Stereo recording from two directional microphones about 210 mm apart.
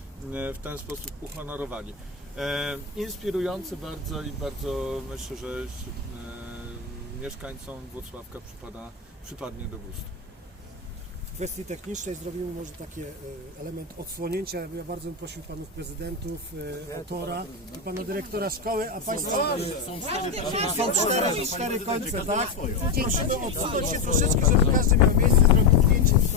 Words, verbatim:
w ten sposób uhonorowali. Inspirujące bardzo i bardzo myślę, że mieszkańcom Włocławka przypada, przypadnie do gustu. W kwestii technicznej zrobimy może taki element odsłonięcia. Ja bardzo bym prosił panów prezydentów, autora i pana dyrektora szkoły, a państwo są cztery, cztery końce, tak? Prosimy odsunąć się troszeczkę, żeby każdy miał miejsce, zrobić zdjęcie.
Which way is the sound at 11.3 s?
35° right (ahead or behind).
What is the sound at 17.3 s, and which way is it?
Speech, 50° right (ahead or behind).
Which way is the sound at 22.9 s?
45° right (ahead or behind).